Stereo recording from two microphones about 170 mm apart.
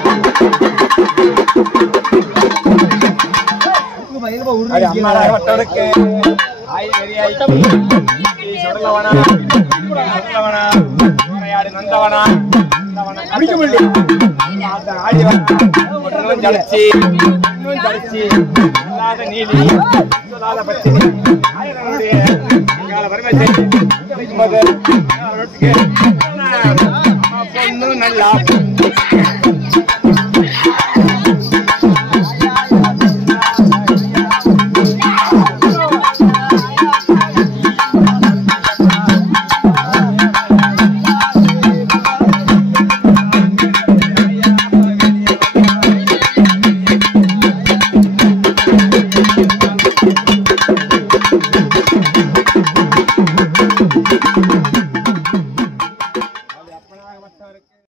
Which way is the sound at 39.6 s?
20° right (ahead or behind).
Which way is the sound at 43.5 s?
80° right.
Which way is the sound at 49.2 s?
55° right (ahead or behind).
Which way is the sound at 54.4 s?
65° right (ahead or behind).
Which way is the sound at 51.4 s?
70° right (ahead or behind).